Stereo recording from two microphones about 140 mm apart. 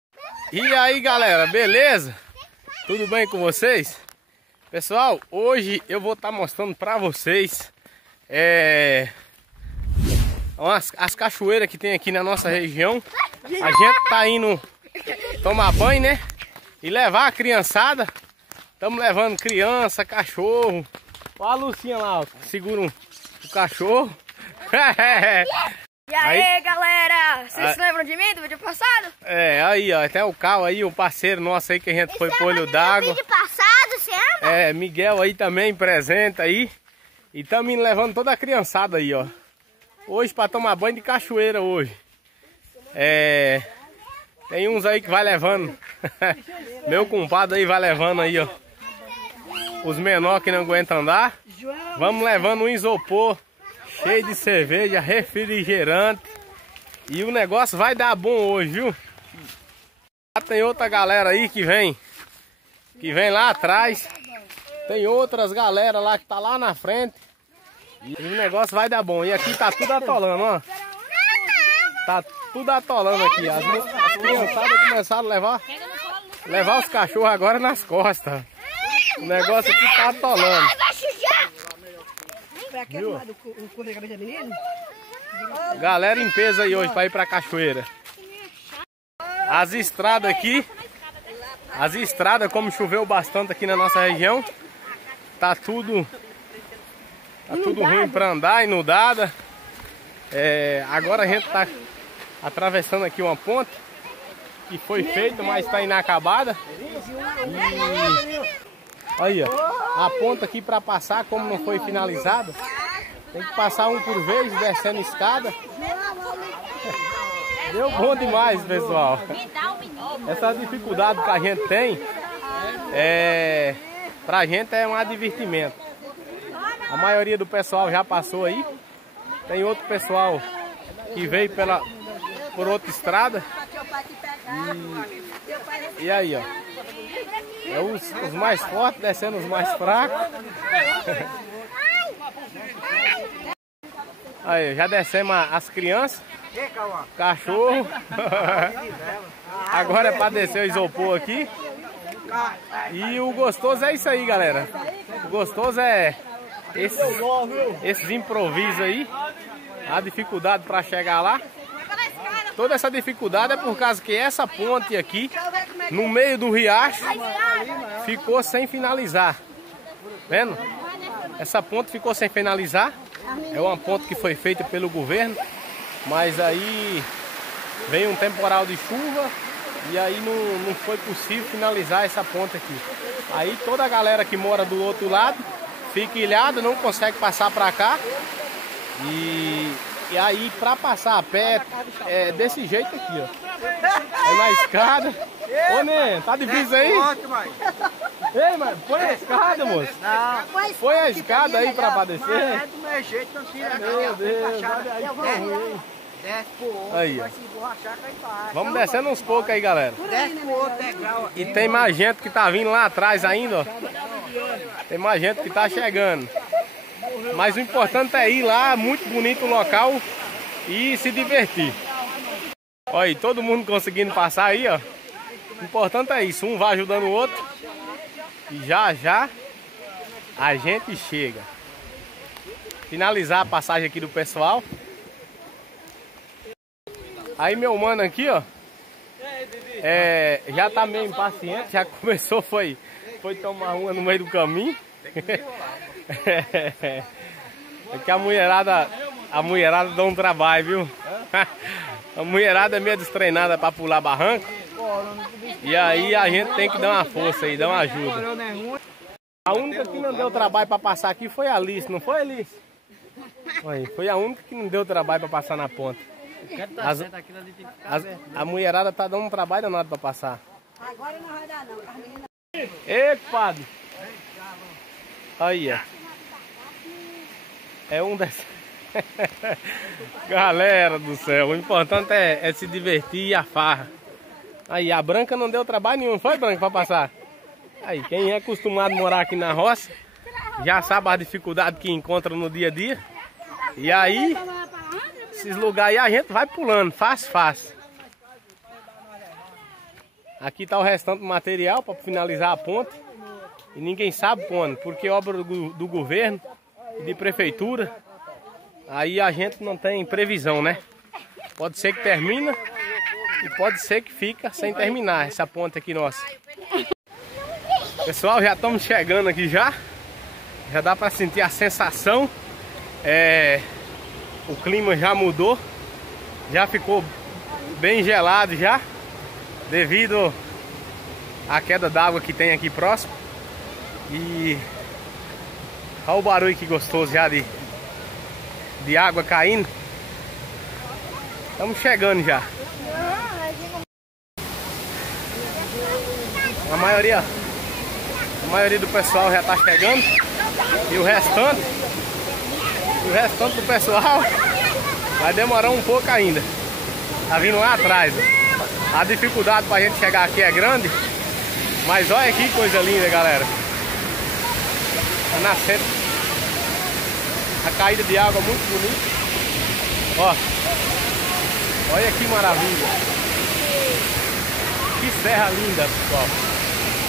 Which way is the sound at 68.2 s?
30° right (ahead or behind).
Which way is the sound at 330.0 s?
15° left (ahead or behind).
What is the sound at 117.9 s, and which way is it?
Speech, 25° right (ahead or behind).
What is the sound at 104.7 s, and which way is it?
Speech, 10° right (ahead or behind).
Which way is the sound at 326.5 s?
5° left (ahead or behind).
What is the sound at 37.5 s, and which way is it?
Speech, 25° right (ahead or behind).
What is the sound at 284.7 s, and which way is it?
Speech, 10° right (ahead or behind).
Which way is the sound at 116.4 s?
5° right (ahead or behind).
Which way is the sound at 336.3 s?
20° left (ahead or behind).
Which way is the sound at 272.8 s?
5° right (ahead or behind).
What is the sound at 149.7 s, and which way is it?
Speech, 15° right (ahead or behind).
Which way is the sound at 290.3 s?
20° left (ahead or behind).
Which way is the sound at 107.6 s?
40° left (ahead or behind).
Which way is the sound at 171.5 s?
10° right (ahead or behind).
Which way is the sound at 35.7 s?
15° left (ahead or behind).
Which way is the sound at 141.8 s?
15° left (ahead or behind).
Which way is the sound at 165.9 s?
15° left (ahead or behind).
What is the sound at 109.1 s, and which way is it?
Speech, 25° right (ahead or behind).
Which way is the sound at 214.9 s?
5° right (ahead or behind).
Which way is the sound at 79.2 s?
20° right (ahead or behind).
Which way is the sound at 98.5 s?
25° left (ahead or behind).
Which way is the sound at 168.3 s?
20° right (ahead or behind).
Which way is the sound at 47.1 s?
10° right (ahead or behind).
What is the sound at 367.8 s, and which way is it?
Speech, 5° right (ahead or behind).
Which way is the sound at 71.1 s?
85° left.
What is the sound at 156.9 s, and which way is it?
Speech, 40° right (ahead or behind).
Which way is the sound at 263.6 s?
20° right (ahead or behind).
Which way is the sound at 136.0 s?
25° right (ahead or behind).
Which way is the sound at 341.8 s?
10° left (ahead or behind).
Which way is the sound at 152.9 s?
15° right (ahead or behind).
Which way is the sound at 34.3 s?
15° right (ahead or behind).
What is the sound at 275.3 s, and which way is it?
Speech, 10° right (ahead or behind).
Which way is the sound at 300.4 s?
10° right (ahead or behind).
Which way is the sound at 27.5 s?
10° right (ahead or behind).